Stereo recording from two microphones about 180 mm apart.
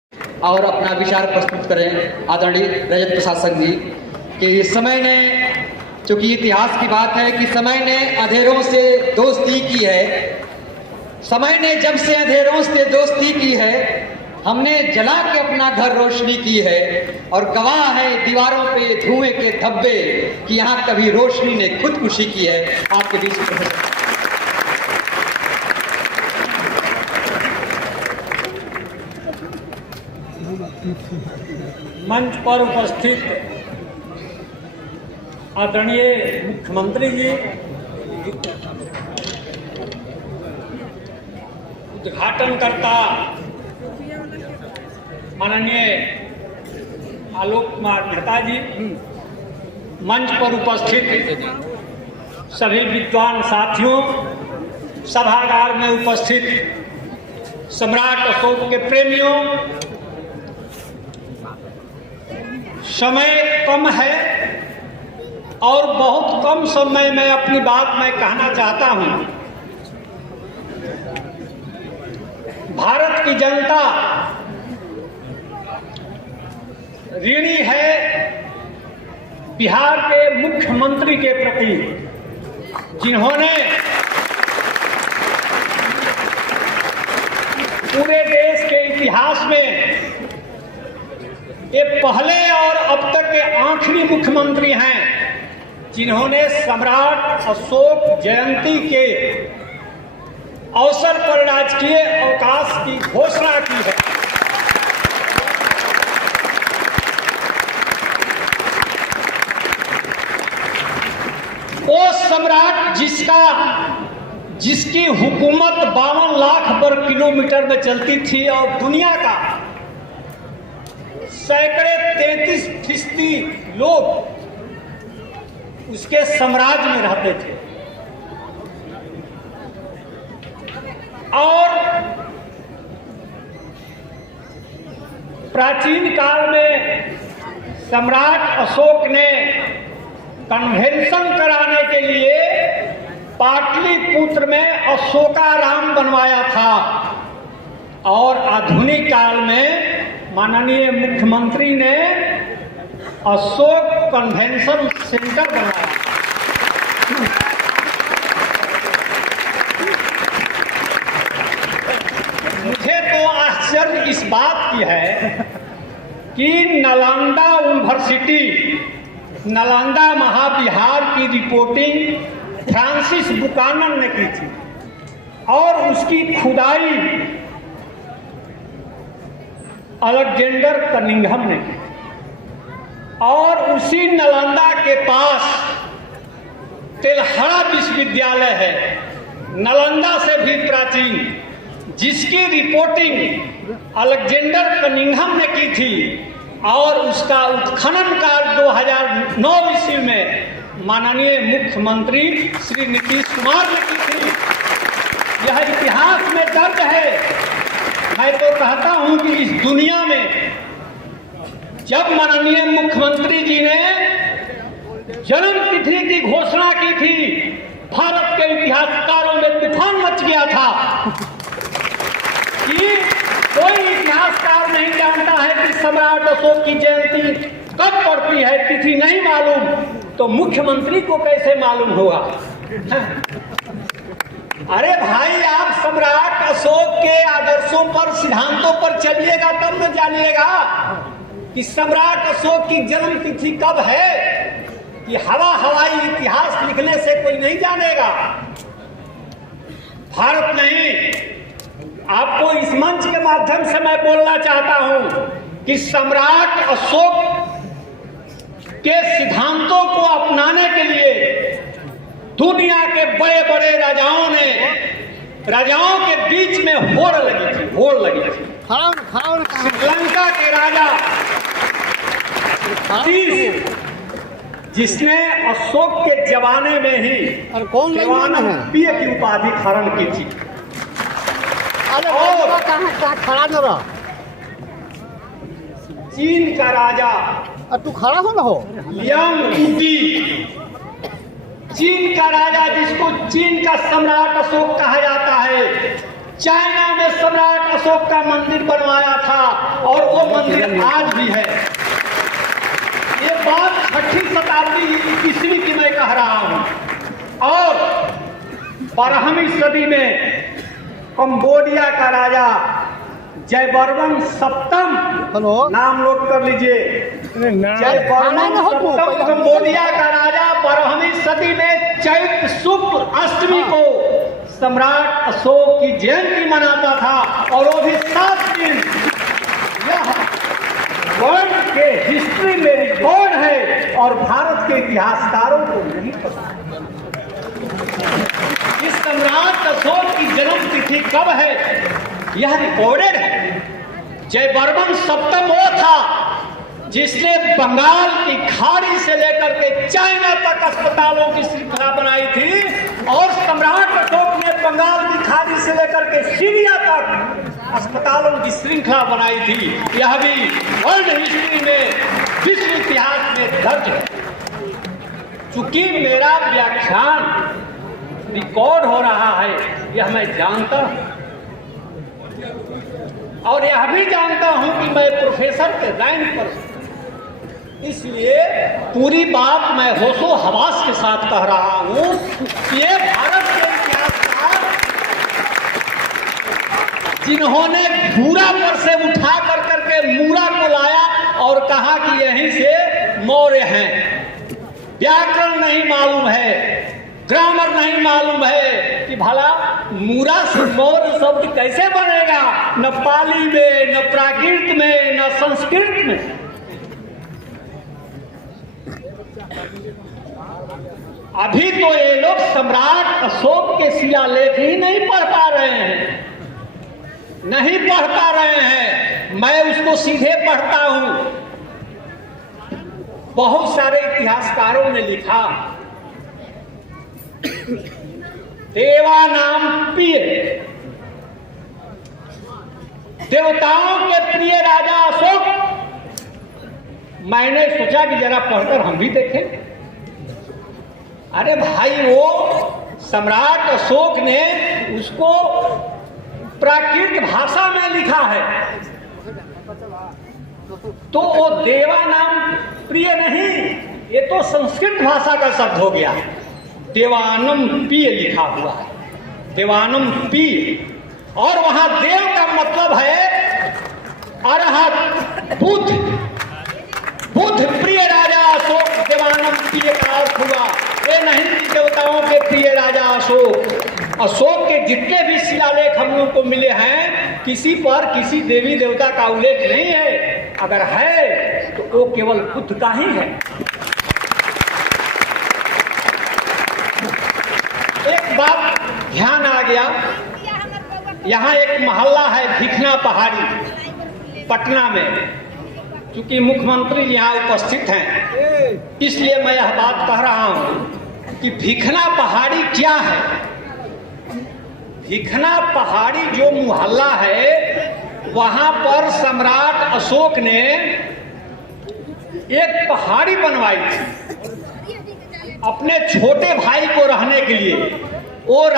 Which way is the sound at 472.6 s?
30° right (ahead or behind).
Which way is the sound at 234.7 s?
25° right (ahead or behind).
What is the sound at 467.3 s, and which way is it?
A man's voice, 25° right (ahead or behind).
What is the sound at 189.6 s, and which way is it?
A man's voice, 25° right (ahead or behind).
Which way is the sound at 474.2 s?
25° right (ahead or behind).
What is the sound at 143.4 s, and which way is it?
A man's voice, 25° right (ahead or behind).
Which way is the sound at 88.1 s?
25° right (ahead or behind).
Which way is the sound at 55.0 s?
20° right (ahead or behind).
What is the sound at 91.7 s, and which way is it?
A man's voice, 30° right (ahead or behind).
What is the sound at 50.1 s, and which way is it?
A man's voice, 25° right (ahead or behind).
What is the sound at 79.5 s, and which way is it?
A man's voice, 30° right (ahead or behind).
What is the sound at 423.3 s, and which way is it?
A man's voice, 25° right (ahead or behind).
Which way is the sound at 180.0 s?
30° right (ahead or behind).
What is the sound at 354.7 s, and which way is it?
A man's voice, 30° right (ahead or behind).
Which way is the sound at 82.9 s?
30° right (ahead or behind).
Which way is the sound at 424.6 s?
25° right (ahead or behind).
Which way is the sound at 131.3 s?
30° right (ahead or behind).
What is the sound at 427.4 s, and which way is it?
Cough, 60° right (ahead or behind).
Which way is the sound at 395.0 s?
25° right (ahead or behind).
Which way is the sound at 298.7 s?
25° right (ahead or behind).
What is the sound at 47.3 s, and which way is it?
A man's voice, 30° right (ahead or behind).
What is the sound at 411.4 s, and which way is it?
A man's voice, 25° right (ahead or behind).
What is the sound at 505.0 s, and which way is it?
A man's voice, 25° right (ahead or behind).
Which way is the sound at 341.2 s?
25° right (ahead or behind).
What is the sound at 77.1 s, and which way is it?
A man's voice, 25° right (ahead or behind).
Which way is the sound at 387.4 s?
30° right (ahead or behind).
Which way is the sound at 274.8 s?
30° right (ahead or behind).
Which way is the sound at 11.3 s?
25° right (ahead or behind).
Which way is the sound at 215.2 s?
30° right (ahead or behind).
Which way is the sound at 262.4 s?
30° right (ahead or behind).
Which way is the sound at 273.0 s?
30° right (ahead or behind).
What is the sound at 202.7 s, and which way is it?
Speech, 75° left (ahead or behind).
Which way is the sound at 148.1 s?
25° right (ahead or behind).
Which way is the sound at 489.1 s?
30° right (ahead or behind).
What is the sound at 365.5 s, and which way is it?
A man's voice, 30° right (ahead or behind).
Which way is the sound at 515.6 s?
30° right (ahead or behind).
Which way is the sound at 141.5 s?
30° right (ahead or behind).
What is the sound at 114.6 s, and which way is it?
A man's voice, 30° right (ahead or behind).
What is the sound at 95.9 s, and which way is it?
A man's voice, 25° right (ahead or behind).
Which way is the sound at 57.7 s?
30° right (ahead or behind).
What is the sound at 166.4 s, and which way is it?
A man's voice, 30° right (ahead or behind).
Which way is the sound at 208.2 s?
30° right (ahead or behind).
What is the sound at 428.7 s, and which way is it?
A man's voice, 30° right (ahead or behind).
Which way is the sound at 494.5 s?
25° right (ahead or behind).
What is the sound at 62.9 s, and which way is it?
A man's voice, 30° right (ahead or behind).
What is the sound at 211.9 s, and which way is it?
A man's voice, 30° right (ahead or behind).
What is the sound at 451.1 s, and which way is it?
A man's voice, 25° right (ahead or behind).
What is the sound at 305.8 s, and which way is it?
Speech, 25° right (ahead or behind).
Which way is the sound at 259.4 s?
25° right (ahead or behind).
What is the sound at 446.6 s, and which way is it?
A man's voice, 25° right (ahead or behind).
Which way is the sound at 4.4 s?
25° right (ahead or behind).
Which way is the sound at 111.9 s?
30° right (ahead or behind).